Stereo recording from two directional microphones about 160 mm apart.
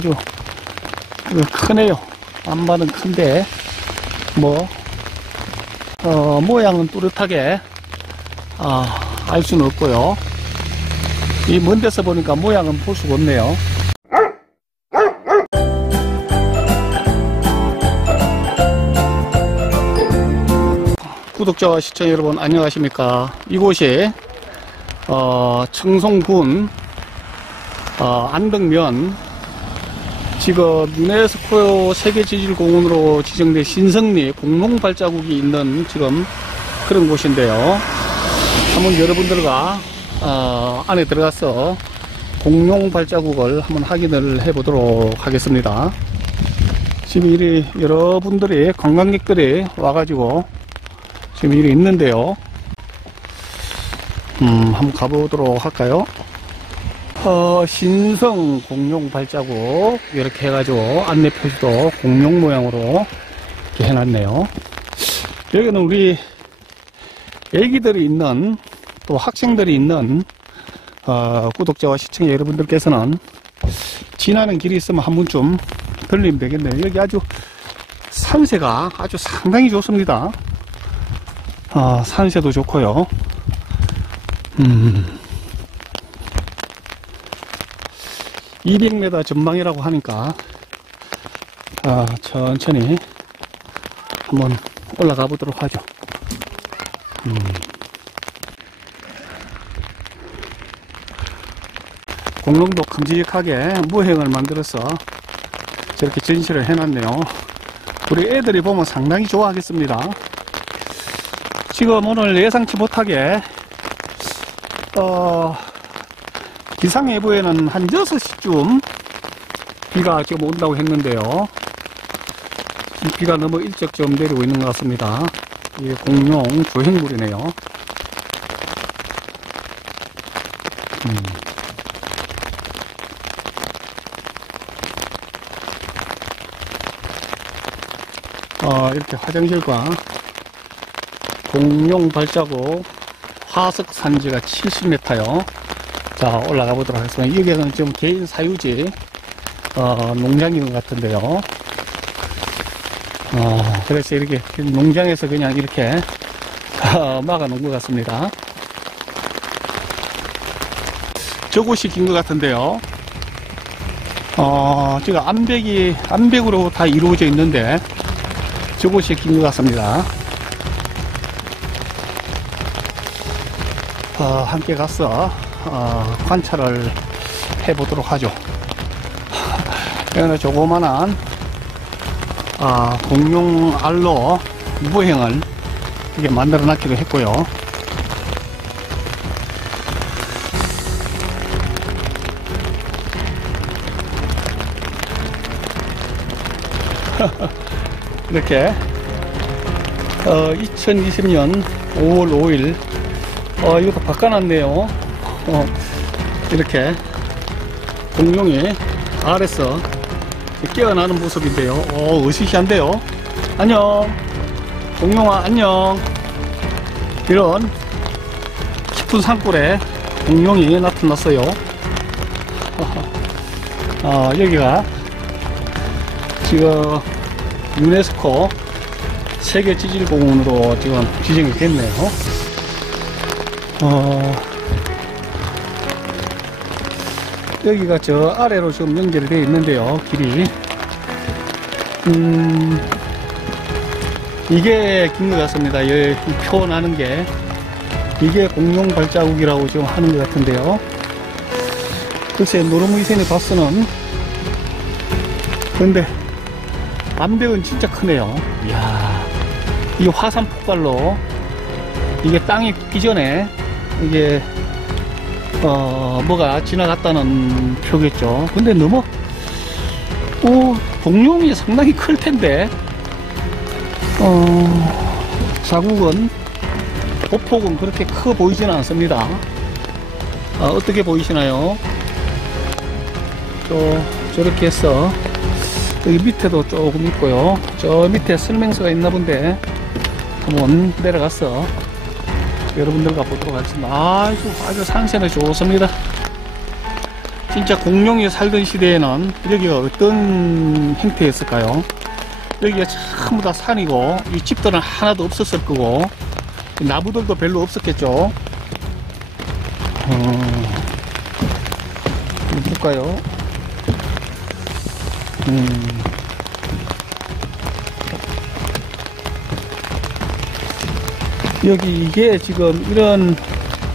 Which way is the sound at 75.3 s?
25° right (ahead or behind).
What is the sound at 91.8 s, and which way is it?
Speech, 30° right (ahead or behind).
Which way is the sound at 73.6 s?
40° right (ahead or behind).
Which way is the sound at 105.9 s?
20° right (ahead or behind).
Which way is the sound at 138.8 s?
25° right (ahead or behind).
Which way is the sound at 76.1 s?
15° right (ahead or behind).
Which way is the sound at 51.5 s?
Centre (ahead or behind).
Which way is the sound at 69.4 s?
30° right (ahead or behind).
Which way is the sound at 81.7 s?
5° right (ahead or behind).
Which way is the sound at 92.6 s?
30° right (ahead or behind).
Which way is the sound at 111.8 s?
5° right (ahead or behind).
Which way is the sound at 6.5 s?
Centre (ahead or behind).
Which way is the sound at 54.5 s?
5° right (ahead or behind).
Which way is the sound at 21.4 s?
Centre (ahead or behind).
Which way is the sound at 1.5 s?
5° left (ahead or behind).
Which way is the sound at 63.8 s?
35° right (ahead or behind).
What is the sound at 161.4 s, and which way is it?
Speech, centre (ahead or behind).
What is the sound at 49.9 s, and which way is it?
Speech, 10° right (ahead or behind).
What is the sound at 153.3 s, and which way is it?
Speech, 10° right (ahead or behind).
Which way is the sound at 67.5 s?
15° right (ahead or behind).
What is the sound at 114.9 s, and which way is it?
Speech, 15° right (ahead or behind).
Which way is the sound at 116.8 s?
15° right (ahead or behind).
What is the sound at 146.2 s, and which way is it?
Speech, 10° right (ahead or behind).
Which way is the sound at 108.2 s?
20° right (ahead or behind).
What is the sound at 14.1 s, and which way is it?
Dog, centre (ahead or behind).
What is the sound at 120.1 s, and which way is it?
Speech, 10° right (ahead or behind).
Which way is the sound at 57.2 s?
10° right (ahead or behind).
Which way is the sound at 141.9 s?
5° right (ahead or behind).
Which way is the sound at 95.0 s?
20° right (ahead or behind).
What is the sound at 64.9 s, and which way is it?
Whip, 35° right (ahead or behind).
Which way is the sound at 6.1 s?
15° right (ahead or behind).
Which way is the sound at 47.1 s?
25° right (ahead or behind).